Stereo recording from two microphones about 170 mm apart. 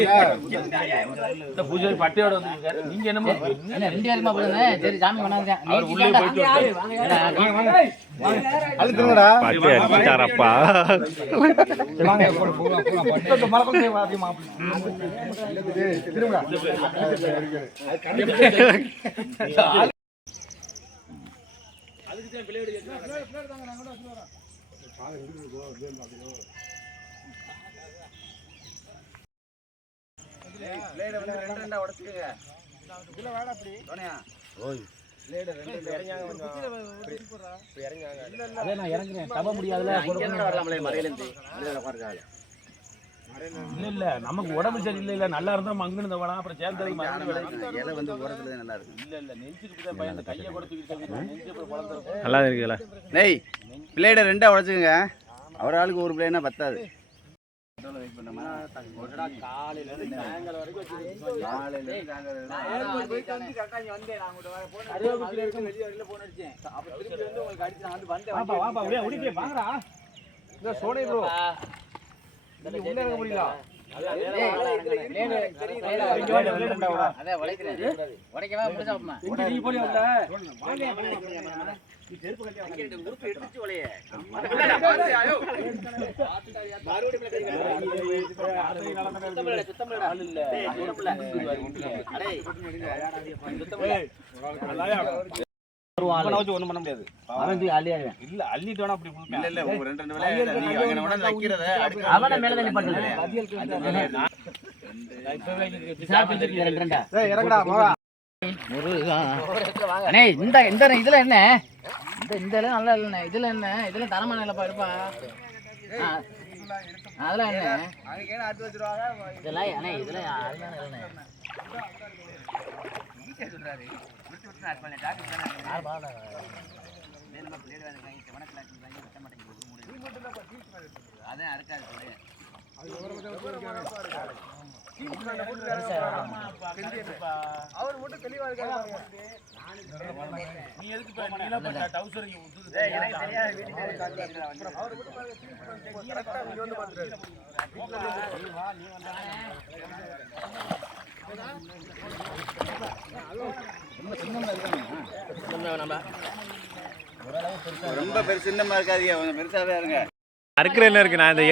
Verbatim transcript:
பூஜை பட்டியோட வந்துருக்காரு. நீங்க என்னமோ ரெண்டு பேருமா போடுங்க. சரி சாமி வணங்க. அவர் உள்ளே போயிட்டு அழுத்துங்கடா. பாட்டி அடிச்சாரப்பா. வாங்க போடு போடு போடு. மலக்கம் தேவ ஆதி மாப்பு. திரும்புடா. அதுக்கு தான் பிளேட் ஏத்துறாங்க. பிளேட் தாங்க நான் கூட சொல்றேன். பாரு இருக்கு போ கேம் பாக்குறோம். பிளேட் வந்து ரெண்டு ரெண்டா உடைச்சுங்க. இதுல வாடா அப்படி. சோனியா. ஓய். பிளேட் ரெண்டு இறங்காங்க கொஞ்சம். இப்படி போறா. இப்படி இறங்காங்க. இல்ல இல்ல. அதே நான் இறங்குறேன். தவ முடியாதுல. இங்க என்ன வரலாம்ல மறையில இருந்து. இல்ல உட்கார்றாங்க. இல்ல இல்ல நமக்கு உடம்பு சரியில்லை இல்ல நல்லா இருந்தா மங்குனத வடா அப்புறம் சேர்ந்தது மருந்து இலை வந்து உரத்துல நல்லா இருக்கு. இல்ல இல்ல நெஞ்சுக்கு தான் பயந்து கையை கொடுத்துக்கிட்டு நெஞ்சு போய் குழந்தற நல்லா இருக்குல. டேய் பிளேட ரெண்டா உடைச்சுங்க. அவர் ஆளுக்கு ஒரு பிளேனா பத்தாது. வெயிட் பண்ணமா ஒடடா காலையில இருந்து சாயங்கால வரைக்கும் வச்சிருக்கோம். காலையில இருந்து சாயங்கால போய் வந்து கரெக்ட்டா இங்க வந்தே நான் உங்க வர போன் அடிச்சேன். அருவாக்குள்ள இருக்க வெளிய வரல போன் அடிச்சேன். அப்ப திருப்பி வந்து உங்களுக்கு அடிச்சு நான் வந்து வந்தேன். வாப்பா வாப்பா ஒரே ஓடிட்டே வாங்கடா. இந்த சோனே ப்ரோ நீ உள்ள இருக்க முடியல. அத உடைக்கிறேன். உடைக்கவா முடிச்சா அப்பமா. நீ போடி வந்த. வாங்க நீ செருப்பு கட்டி அங்க இந்த குரூப் எடுத்து வளையே. ஆயோ. மாரோடி பிளே கறிங்க. ஆத்தரி நடந்தது. சுத்தமடா ஆள் இல்ல. சுத்தமடா. அடே. சுத்தமடா. அல்லாயா. அவன வச்சு ஒண்ணும் பண்ண முடியாது. அவன் அள்ளியாவே. இல்ல அள்ளிட்டு வேணா அப்படி இல்ல இல்ல ஒரு ரெண்டு ரெண்டு வேளை நீ அங்க உடனே வைக்கிறத அவன மேல தான் நிப்பறது. சாப்பிட்டு ரெண்டு ரெண்டா. ஏய் இறங்கடா போடா. முருகா. அண்ணே இந்த இந்த இதுல என்ன? இந்த இந்தல நல்லா இல்ல. இதுல என்ன? இதுல தரமான இல்லப்பா இருப்பா. அதெல்லாம் என்ன? அதுக்கு என்ன அறுத்து வச்சிருவாங்க. இதெல்லாம் அண்ணே இதெல்லாம் அதெல்லாம் இல்ல. ஈஸியா சொல்றாரு. முடிச்சு விட்டு நான் பண்ணல டாக்டர் தான. யார் பாடா. மேலமா பிளேட் வேற வாங்கி செவன கிளாஸ் வாங்கி வெட்ட மாட்டேங்குது மூணு. நீ மட்டும் தான் டீச் பண்ணி சொல்ற. அத அடக்காது சொல்றேன். அது ஒரு ஒரு டீச் பண்ண போட்டு வேற ஆமாப்பா. அவர் மட்டும் தெளிவா இருக்காரு. நீ எதுக்கு பா நீல பட்ட டவுசர் இங்க ஊத்துது. டேய் எனக்கு தெரியாது வீட்டுக்கு காட்டுறா. அவர் மட்டும் பாருங்க டீச் பண்ணி கரெக்ட்டா இங்க வந்து பாத்துறாரு. நீ வா நீ வந்தானே. ரொம்ப பெருசு சின்னமா இருக்காதீங்க. கொஞ்சம் பெருசாவே இருங்க. அறுக்குற என்ன இருக்கு நான் இந்த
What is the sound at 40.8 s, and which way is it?
A man's voice, centre (ahead or behind).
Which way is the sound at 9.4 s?
5° right (ahead or behind).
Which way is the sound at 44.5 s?
10° left (ahead or behind).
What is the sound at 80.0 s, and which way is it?
Speech, 50° right (ahead or behind).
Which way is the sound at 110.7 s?
55° left (ahead or behind).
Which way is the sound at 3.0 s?
5° left (ahead or behind).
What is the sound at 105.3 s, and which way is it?
A man's voice, 70° left (ahead or behind).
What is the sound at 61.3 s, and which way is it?
A man's voice, 15° left (ahead or behind).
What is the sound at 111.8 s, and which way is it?
Speech, 20° left (ahead or behind).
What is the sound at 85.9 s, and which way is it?
Speech, 40° right (ahead or behind).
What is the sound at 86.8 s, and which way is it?
Speech, 60° right (ahead or behind).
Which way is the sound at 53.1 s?
25° left (ahead or behind).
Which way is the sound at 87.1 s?
50° right (ahead or behind).